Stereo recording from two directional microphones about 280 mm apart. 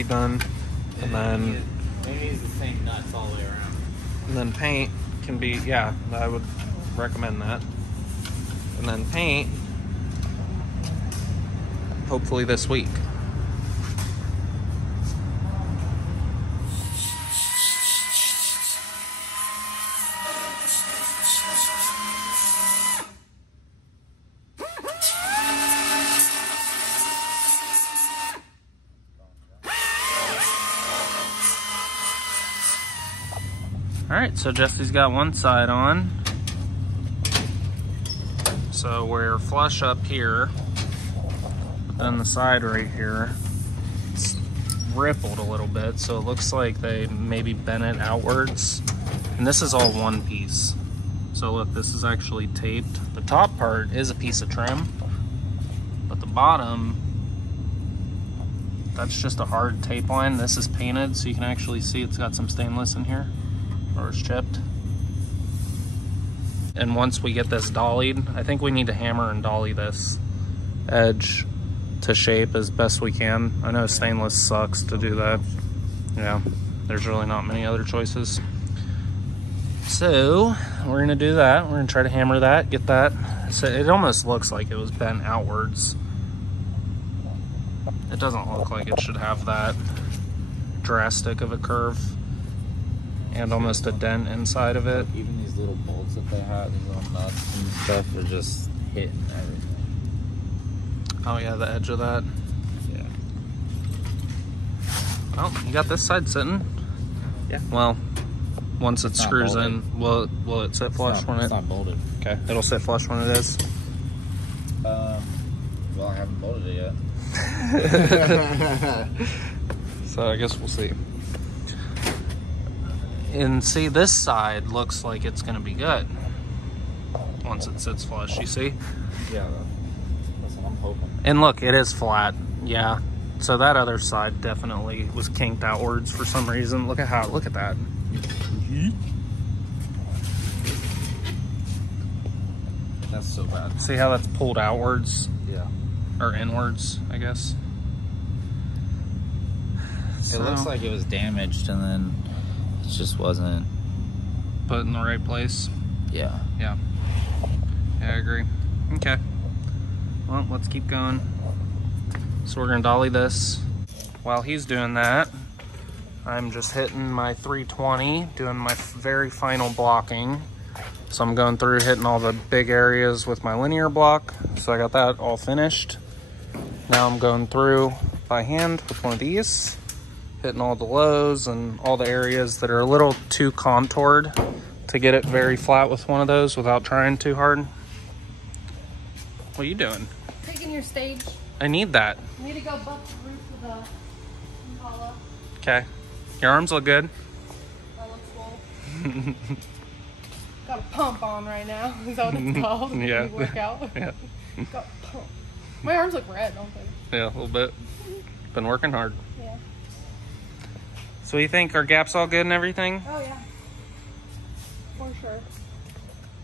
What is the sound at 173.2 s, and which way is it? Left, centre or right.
Speech, centre.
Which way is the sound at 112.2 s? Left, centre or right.
Centre.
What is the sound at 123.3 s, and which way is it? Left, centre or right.
Speech, centre.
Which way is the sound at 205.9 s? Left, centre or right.
Centre.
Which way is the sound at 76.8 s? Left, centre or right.
Centre.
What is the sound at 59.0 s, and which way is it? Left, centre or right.
Speech, centre.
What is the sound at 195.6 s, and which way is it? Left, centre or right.
A woman's voice, centre.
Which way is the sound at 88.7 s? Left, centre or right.
Centre.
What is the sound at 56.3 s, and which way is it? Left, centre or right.
Speech, centre.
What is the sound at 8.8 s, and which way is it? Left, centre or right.
Speech, centre.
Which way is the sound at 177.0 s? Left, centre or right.
Centre.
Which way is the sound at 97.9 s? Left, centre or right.
Left.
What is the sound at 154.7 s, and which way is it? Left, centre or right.
Speech, centre.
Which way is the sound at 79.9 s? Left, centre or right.
Centre.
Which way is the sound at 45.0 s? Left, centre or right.
Centre.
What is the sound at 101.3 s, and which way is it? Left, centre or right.
Speech, centre.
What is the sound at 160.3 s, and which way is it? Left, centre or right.
Speech, centre.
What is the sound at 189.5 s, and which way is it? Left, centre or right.
Speech, centre.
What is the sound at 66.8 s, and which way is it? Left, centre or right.
Speech, centre.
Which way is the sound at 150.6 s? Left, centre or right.
Centre.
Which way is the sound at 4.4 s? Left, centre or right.
Centre.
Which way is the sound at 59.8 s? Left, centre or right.
Centre.